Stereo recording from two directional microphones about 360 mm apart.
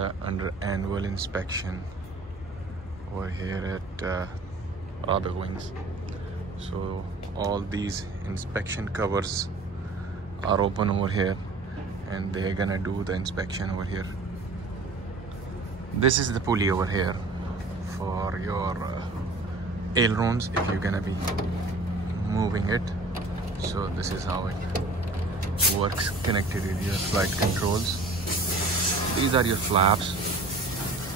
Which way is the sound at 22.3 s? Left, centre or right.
Centre.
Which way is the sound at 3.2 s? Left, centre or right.
Centre.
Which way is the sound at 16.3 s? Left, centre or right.
Centre.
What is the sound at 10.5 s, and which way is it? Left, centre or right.
Speech, centre.